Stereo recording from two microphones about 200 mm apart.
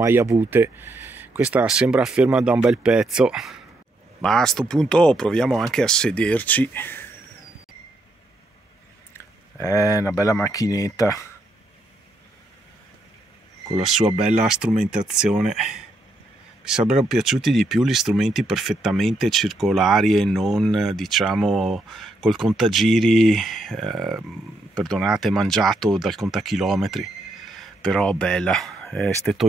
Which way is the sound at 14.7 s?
5° right (ahead or behind).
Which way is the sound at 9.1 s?
15° left (ahead or behind).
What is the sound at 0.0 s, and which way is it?
Speech, 15° right (ahead or behind).